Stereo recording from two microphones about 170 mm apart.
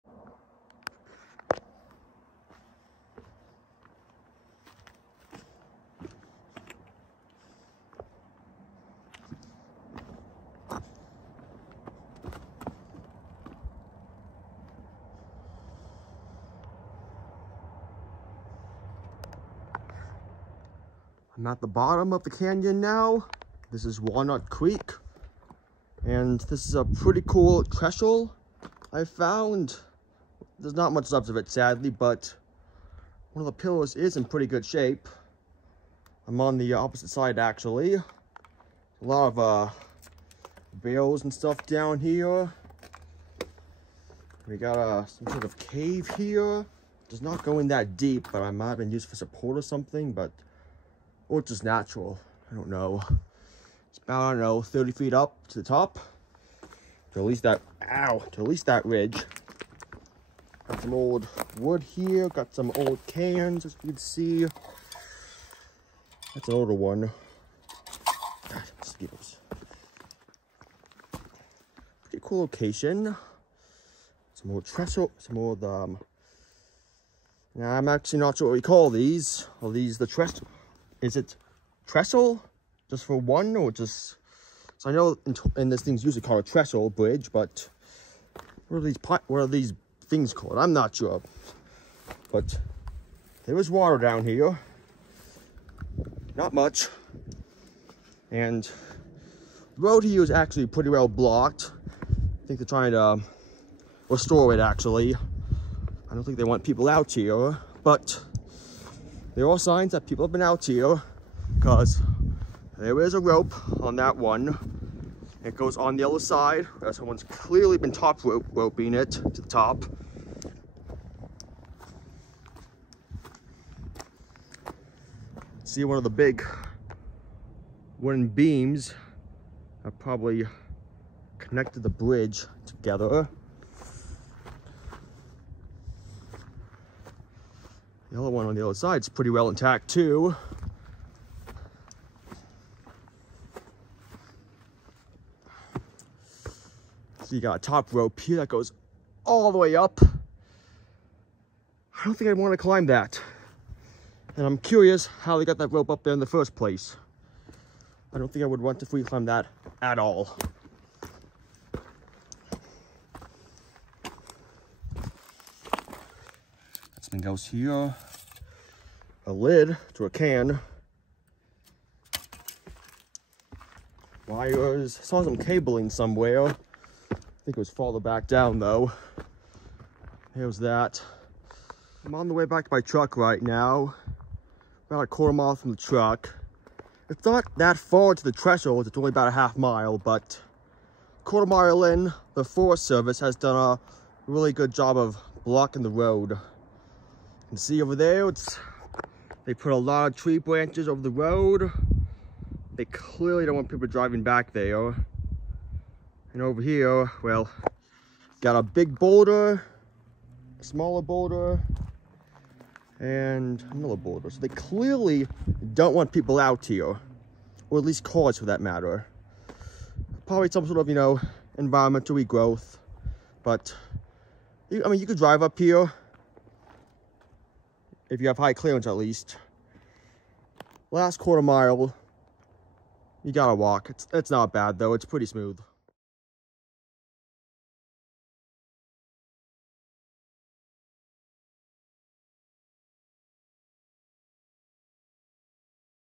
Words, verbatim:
I'm at the bottom of the canyon now. This is Walnut Creek, and this is a pretty cool trestle I found. There's not much left of it, sadly, but one of the pillars is in pretty good shape. I'm on the opposite side, actually. A lot of uh, bales and stuff down here. We got uh, some sort of cave here. Does not go in that deep, but I might have been used for support or something, but or it's just natural. I don't know. It's about, I don't know, thirty feet up to the top. To at least that, ow, to at least that ridge. Got some old wood here. Got some old cans, as you can see. That's an older one. God, mosquitoes. Pretty cool location. Some old trestle, some old, um, now I'm actually not sure what we call these. Are these the trestle? Is it trestle just for one, or just, so I know in, in this thing's usually called a trestle bridge, but what are these, what are these things called? I'm not sure, but there is water down here, not much, and the road here is actually pretty well blocked. I think they're trying to restore it, actually. I don't think they want people out here, but there are signs that people have been out here, because there is a rope on that one. It goes on the other side, where someone's clearly been top rope roping it to the top. See one of the big wooden beams that probably connected the bridge together. The other one on the other side is pretty well intact too. So you got a top rope here that goes all the way up. I don't think I want to climb that. And I'm curious how they got that rope up there in the first place. I don't think I would want to free climb that at all. Something else here. A lid to a can. Wires. Saw some cabling somewhere. I think it was farther back down though. There's that. I'm on the way back to my truck right now. About a quarter mile from the truck. It's not that far to the threshold. It's only about a half mile, but quarter mile in, the Forest Service has done a really good job of blocking the road. You can see over there, it's they put a lot of tree branches over the road. They clearly don't want people driving back there. And over here, well, got a big boulder, a smaller boulder, and another boulder. So they clearly don't want people out here, or at least cars for that matter. Probably some sort of, you know, environmental regrowth. But, I mean, you could drive up here, if you have high clearance at least. Last quarter mile, you gotta walk. It's, it's not bad though, it's pretty smooth.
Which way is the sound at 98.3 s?
35° left (ahead or behind).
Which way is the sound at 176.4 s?
Centre (ahead or behind).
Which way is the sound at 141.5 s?
5° left (ahead or behind).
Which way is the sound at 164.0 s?
5° left (ahead or behind).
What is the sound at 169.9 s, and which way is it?
Speech, 15° left (ahead or behind).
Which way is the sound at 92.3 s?
40° left (ahead or behind).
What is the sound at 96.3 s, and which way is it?
Speech, 30° left (ahead or behind).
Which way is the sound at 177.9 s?
25° left (ahead or behind).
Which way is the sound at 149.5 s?
20° left (ahead or behind).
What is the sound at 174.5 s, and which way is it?
Speech, 20° left (ahead or behind).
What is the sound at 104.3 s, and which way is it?
Speech, 30° left (ahead or behind).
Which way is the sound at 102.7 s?
30° left (ahead or behind).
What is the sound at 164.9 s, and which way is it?
Walk, centre (ahead or behind).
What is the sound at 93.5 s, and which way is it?
Speech, 15° left (ahead or behind).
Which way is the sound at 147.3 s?
20° left (ahead or behind).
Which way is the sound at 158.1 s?
5° left (ahead or behind).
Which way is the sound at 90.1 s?
20° left (ahead or behind).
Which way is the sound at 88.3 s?
Centre (ahead or behind).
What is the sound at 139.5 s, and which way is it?
Speech, 25° left (ahead or behind).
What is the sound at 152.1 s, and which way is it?
Speech, 10° left (ahead or behind).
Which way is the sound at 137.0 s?
Centre (ahead or behind).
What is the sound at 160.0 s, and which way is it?
Speech, centre (ahead or behind).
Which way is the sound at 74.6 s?
20° left (ahead or behind).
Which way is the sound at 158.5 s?
25° left (ahead or behind).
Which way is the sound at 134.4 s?
Centre (ahead or behind).